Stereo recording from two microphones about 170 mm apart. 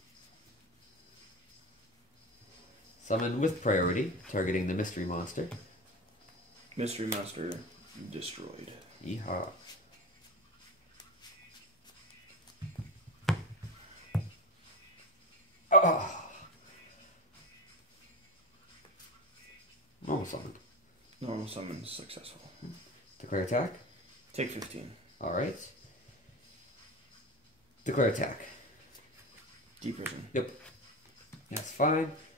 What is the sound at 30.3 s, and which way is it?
Speech, 50° left (ahead or behind).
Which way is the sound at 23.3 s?
45° left (ahead or behind).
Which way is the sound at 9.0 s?
45° left (ahead or behind).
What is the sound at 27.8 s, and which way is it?
Speech, 50° left (ahead or behind).